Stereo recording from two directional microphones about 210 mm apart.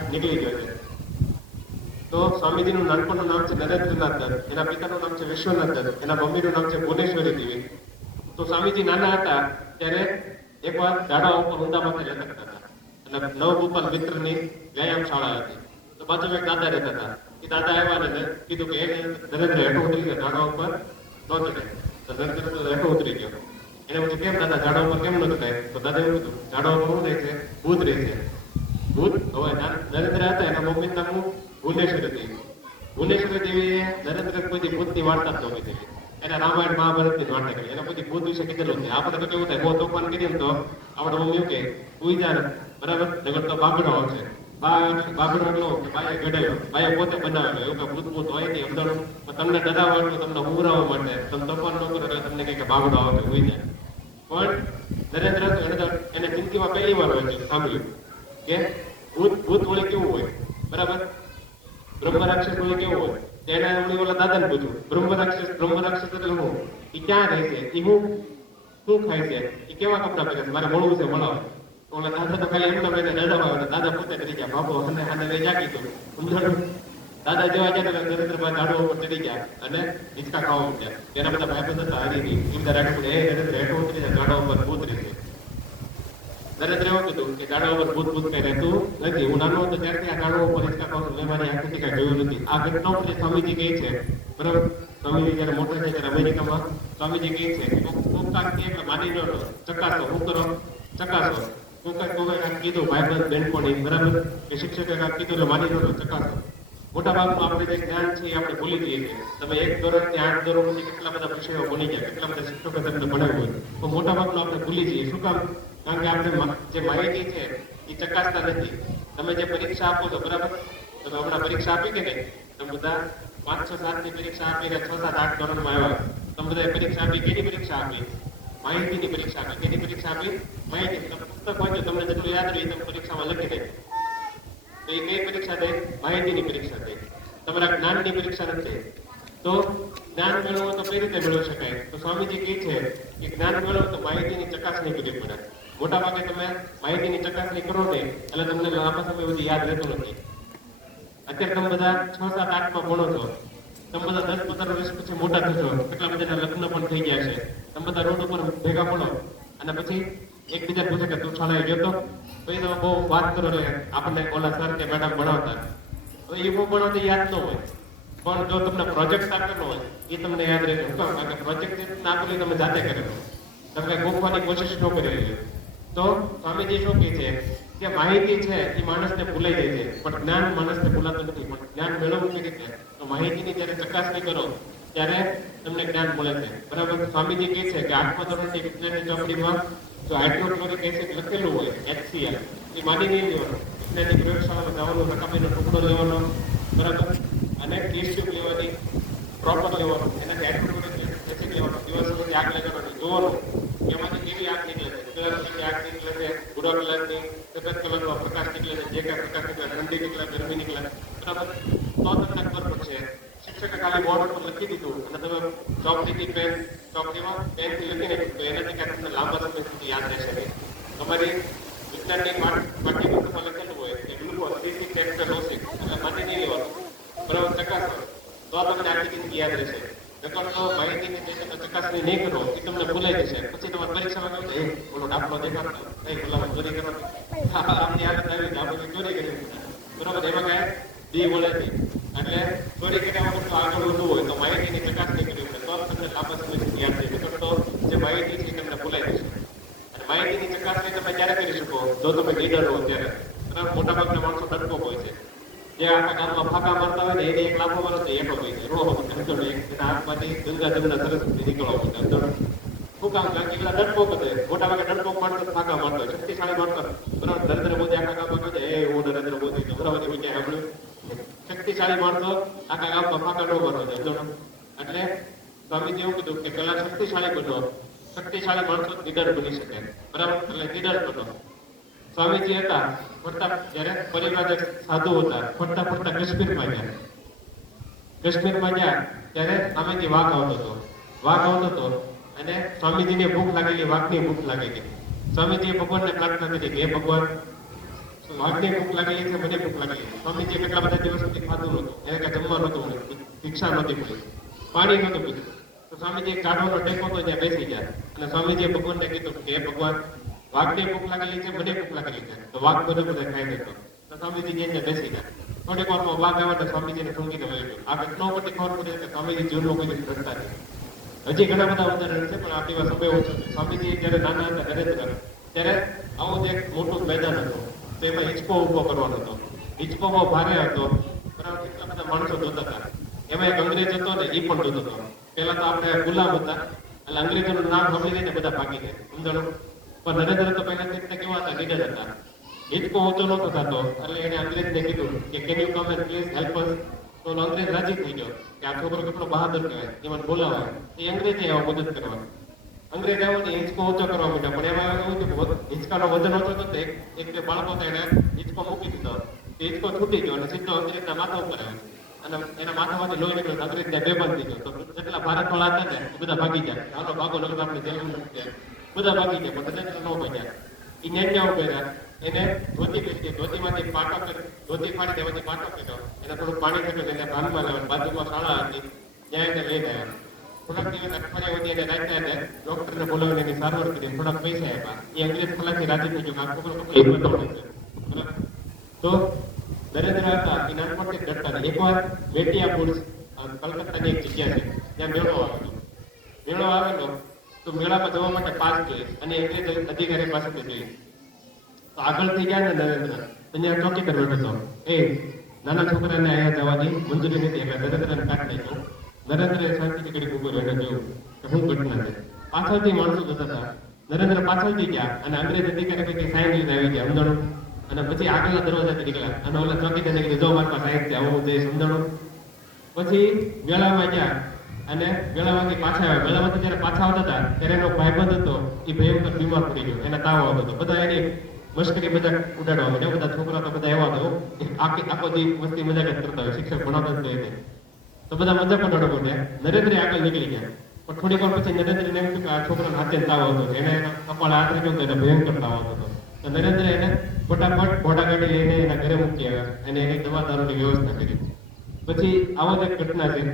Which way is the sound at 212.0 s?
25° left (ahead or behind).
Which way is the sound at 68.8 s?
25° left (ahead or behind).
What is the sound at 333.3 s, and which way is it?
A man's voice, 25° left (ahead or behind).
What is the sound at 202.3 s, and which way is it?
A man's voice, 25° left (ahead or behind).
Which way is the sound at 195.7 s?
25° left (ahead or behind).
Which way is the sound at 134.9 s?
25° left (ahead or behind).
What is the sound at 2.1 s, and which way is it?
A man's voice, 25° left (ahead or behind).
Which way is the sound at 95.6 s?
25° left (ahead or behind).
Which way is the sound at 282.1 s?
25° left (ahead or behind).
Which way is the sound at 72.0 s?
25° left (ahead or behind).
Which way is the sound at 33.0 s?
25° left (ahead or behind).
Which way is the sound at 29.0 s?
25° left (ahead or behind).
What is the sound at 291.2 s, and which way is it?
A man's voice, 25° left (ahead or behind).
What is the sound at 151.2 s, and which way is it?
A man's voice, 25° left (ahead or behind).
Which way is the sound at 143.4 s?
25° left (ahead or behind).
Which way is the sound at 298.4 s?
25° left (ahead or behind).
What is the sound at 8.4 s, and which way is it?
A man's voice, 25° left (ahead or behind).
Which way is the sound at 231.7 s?
25° left (ahead or behind).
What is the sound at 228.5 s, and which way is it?
A man's voice, 25° left (ahead or behind).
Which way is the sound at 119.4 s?
25° left (ahead or behind).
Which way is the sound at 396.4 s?
25° left (ahead or behind).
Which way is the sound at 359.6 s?
25° left (ahead or behind).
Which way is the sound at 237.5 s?
25° left (ahead or behind).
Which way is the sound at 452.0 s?
25° left (ahead or behind).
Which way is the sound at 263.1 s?
25° left (ahead or behind).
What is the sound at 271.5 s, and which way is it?
A man's voice, 25° left (ahead or behind).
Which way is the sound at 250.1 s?
25° left (ahead or behind).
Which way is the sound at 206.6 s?
25° left (ahead or behind).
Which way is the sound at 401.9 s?
25° left (ahead or behind).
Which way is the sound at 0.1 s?
25° left (ahead or behind).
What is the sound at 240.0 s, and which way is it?
A man's voice, 25° left (ahead or behind).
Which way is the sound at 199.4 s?
25° left (ahead or behind).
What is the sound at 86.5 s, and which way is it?
A man's voice, 25° left (ahead or behind).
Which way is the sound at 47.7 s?
25° left (ahead or behind).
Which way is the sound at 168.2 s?
25° left (ahead or behind).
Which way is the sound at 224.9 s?
25° left (ahead or behind).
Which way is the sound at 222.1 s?
25° left (ahead or behind).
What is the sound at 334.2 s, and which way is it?
A man's voice, 25° left (ahead or behind).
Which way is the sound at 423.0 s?
25° left (ahead or behind).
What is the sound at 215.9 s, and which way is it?
A man's voice, 25° left (ahead or behind).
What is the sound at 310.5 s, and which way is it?
A man's voice, 25° left (ahead or behind).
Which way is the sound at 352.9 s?
25° left (ahead or behind).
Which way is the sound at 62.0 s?
25° left (ahead or behind).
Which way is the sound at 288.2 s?
25° left (ahead or behind).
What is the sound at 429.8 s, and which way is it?
A man's voice, 25° left (ahead or behind).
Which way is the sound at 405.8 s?
25° left (ahead or behind).